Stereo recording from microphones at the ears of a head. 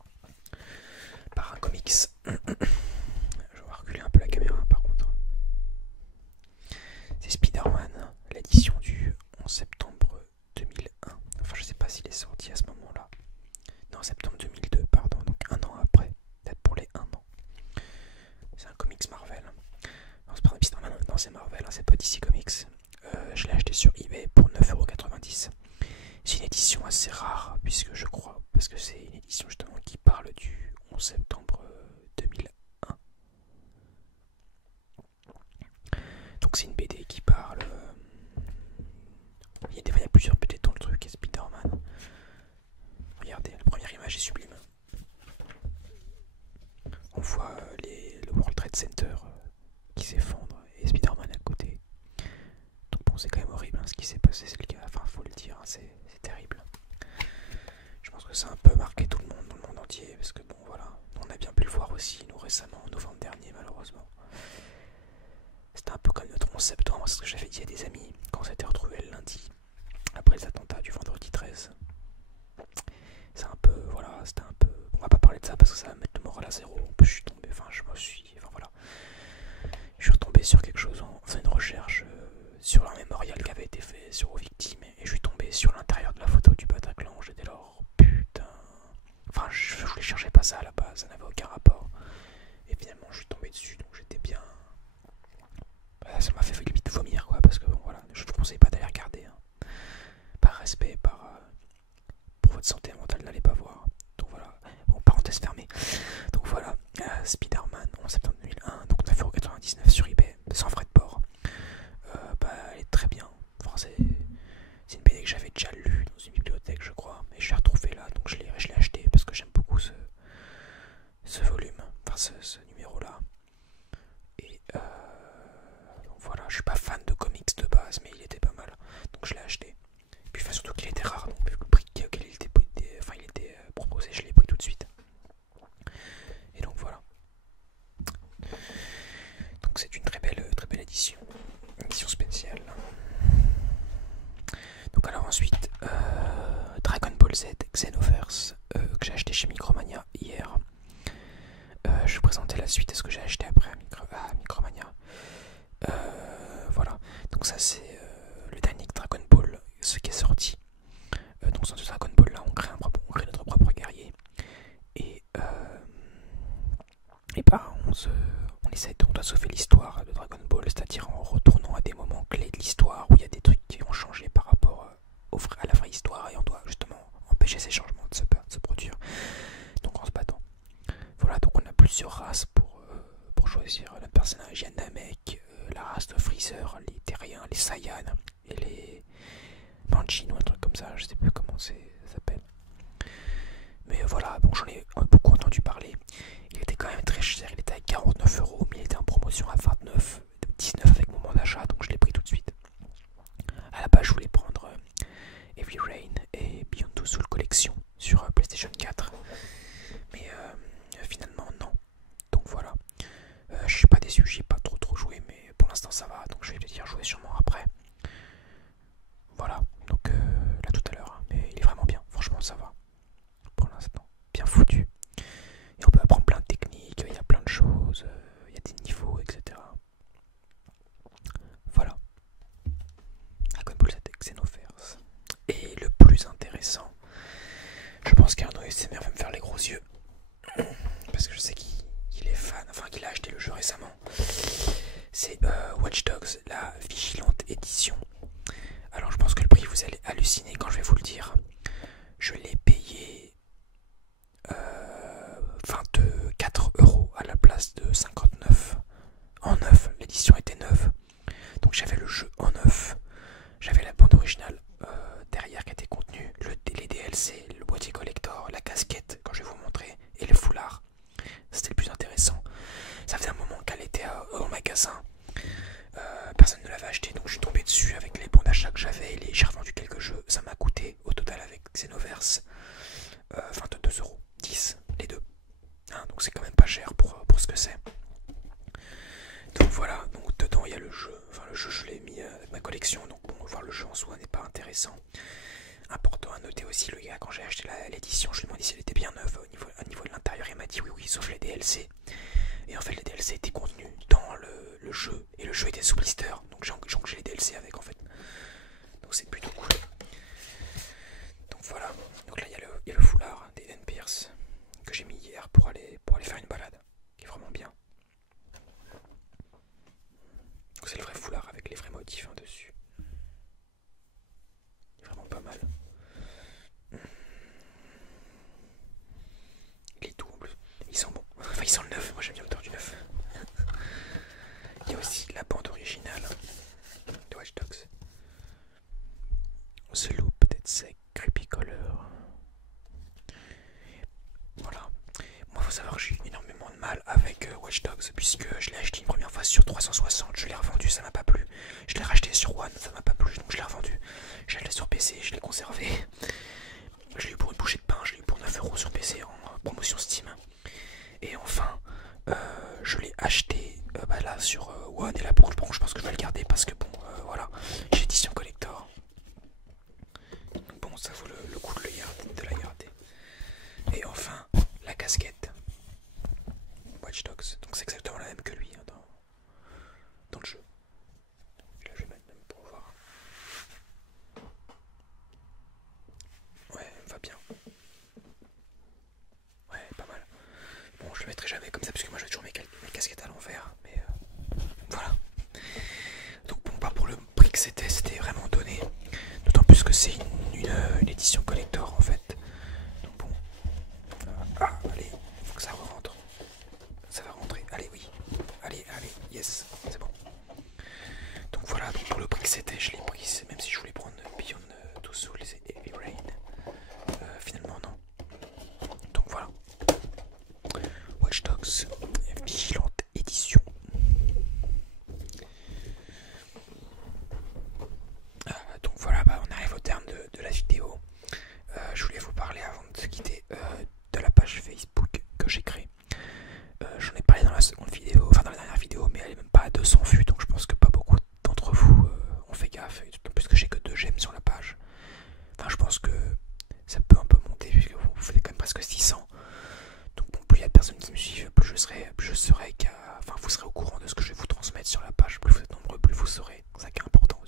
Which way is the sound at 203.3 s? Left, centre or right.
Right.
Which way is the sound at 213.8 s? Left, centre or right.
Right.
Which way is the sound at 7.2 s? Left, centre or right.
Right.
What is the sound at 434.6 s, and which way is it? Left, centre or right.
Whispering, right.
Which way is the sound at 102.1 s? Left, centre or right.
Right.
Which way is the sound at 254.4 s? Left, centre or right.
Right.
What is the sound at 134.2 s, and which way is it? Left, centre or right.
Whispering, right.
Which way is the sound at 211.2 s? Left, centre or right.
Right.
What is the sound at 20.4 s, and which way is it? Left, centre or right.
Whispering, right.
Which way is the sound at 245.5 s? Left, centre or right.
Right.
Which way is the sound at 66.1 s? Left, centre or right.
Right.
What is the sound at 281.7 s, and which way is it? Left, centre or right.
Whispering, right.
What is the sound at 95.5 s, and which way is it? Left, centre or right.
Whispering, right.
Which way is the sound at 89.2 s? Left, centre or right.
Right.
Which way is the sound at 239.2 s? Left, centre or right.
Right.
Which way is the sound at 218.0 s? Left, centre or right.
Right.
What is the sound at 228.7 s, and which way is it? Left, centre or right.
Whispering, right.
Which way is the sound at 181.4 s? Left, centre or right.
Centre.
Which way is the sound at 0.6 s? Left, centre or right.
Centre.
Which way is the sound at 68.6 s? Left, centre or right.
Right.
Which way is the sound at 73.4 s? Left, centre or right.
Right.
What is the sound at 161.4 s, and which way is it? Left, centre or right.
Whispering, right.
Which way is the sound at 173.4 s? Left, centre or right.
Right.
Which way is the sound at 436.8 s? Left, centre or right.
Right.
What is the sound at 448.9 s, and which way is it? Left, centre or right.
Whispering, right.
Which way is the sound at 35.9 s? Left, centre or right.
Centre.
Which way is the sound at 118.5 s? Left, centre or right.
Right.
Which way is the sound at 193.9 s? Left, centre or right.
Right.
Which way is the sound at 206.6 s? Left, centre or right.
Right.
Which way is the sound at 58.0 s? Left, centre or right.
Right.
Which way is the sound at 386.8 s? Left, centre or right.
Centre.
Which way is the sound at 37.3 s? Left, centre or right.
Right.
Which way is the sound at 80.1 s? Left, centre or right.
Right.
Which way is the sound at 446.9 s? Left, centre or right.
Right.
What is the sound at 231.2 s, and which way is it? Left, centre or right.
Chewing, right.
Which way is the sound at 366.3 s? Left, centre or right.
Right.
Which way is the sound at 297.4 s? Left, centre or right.
Right.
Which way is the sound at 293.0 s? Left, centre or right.
Right.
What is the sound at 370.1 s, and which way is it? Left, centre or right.
Whispering, centre.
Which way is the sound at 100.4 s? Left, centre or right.
Right.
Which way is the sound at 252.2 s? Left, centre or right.
Right.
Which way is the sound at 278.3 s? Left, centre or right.
Right.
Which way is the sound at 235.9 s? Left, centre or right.
Right.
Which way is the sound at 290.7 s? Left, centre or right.
Centre.